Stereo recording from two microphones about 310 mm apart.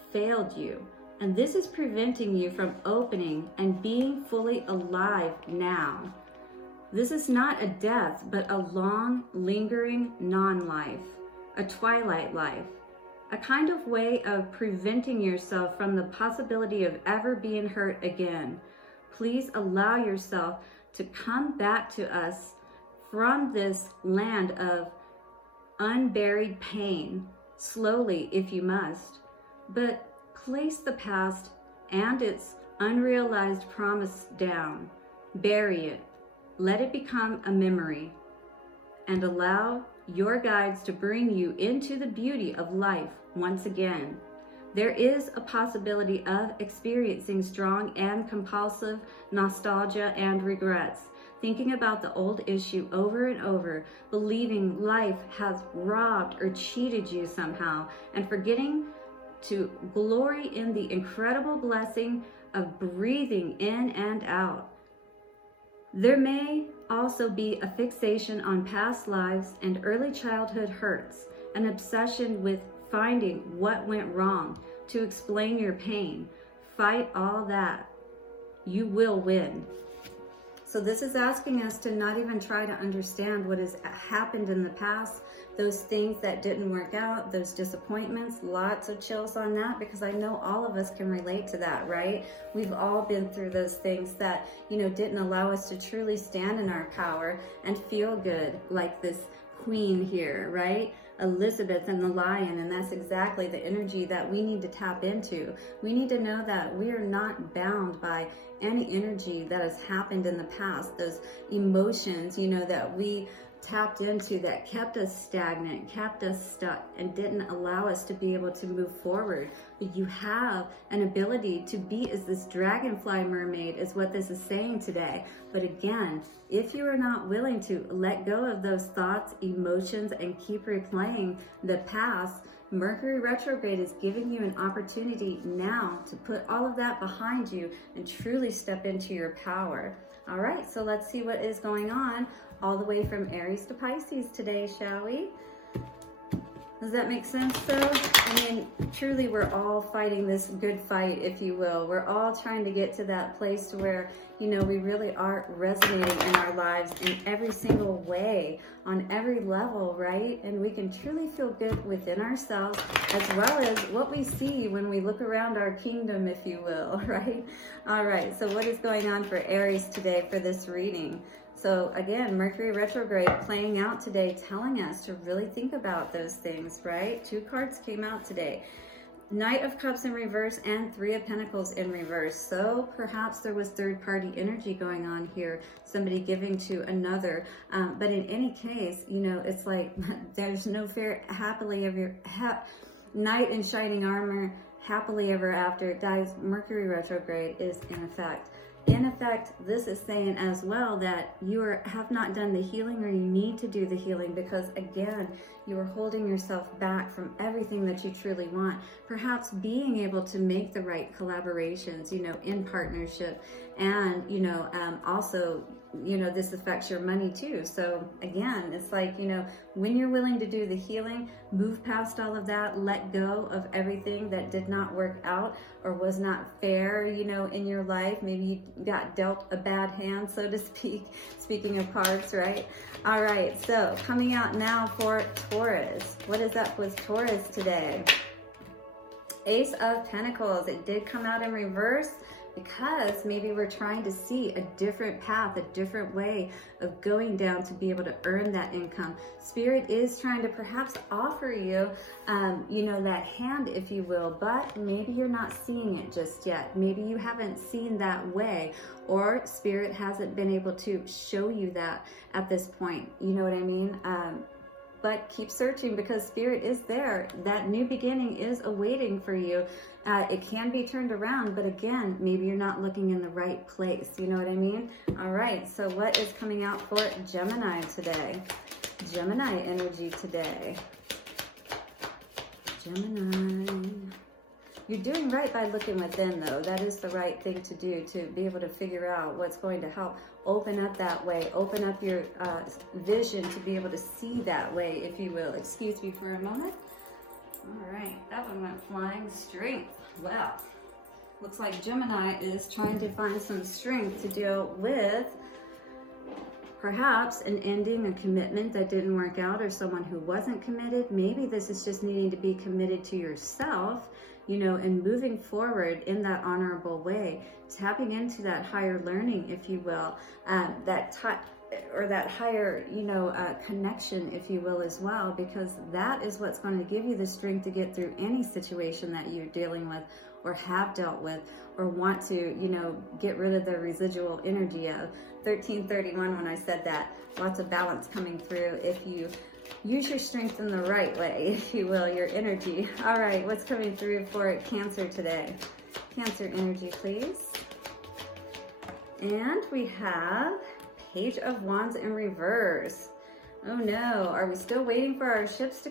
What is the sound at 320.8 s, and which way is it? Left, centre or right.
Speech, centre.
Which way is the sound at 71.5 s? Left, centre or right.
Centre.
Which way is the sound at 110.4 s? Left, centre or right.
Centre.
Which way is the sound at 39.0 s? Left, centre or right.
Centre.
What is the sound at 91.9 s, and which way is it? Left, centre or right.
A woman's voice, centre.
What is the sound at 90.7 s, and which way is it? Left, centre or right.
A woman's voice, right.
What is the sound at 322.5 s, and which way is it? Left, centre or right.
Speech, centre.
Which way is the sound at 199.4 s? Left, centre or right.
Centre.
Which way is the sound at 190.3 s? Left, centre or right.
Centre.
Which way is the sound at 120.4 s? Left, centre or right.
Centre.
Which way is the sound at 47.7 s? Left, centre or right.
Centre.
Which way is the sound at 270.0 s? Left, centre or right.
Centre.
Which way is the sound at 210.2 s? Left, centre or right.
Right.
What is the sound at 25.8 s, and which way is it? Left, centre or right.
A woman's voice, centre.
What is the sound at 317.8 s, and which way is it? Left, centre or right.
Speech, centre.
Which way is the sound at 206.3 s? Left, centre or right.
Centre.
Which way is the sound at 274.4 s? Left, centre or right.
Centre.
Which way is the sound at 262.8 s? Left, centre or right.
Centre.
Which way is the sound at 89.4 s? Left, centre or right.
Centre.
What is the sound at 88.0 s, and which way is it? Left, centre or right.
A woman's voice, right.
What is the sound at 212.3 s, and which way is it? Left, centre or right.
Speech, centre.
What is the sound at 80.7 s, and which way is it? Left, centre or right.
A woman's voice, centre.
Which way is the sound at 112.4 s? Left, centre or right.
Right.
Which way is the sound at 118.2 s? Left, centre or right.
Centre.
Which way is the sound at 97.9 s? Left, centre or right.
Right.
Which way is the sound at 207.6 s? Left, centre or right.
Centre.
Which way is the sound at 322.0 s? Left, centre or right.
Right.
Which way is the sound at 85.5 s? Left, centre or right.
Right.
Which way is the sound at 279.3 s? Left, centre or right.
Centre.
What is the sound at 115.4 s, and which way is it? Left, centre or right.
A woman's voice, centre.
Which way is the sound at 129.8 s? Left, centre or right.
Centre.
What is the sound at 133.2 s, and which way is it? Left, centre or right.
Speech, centre.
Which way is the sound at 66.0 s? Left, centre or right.
Centre.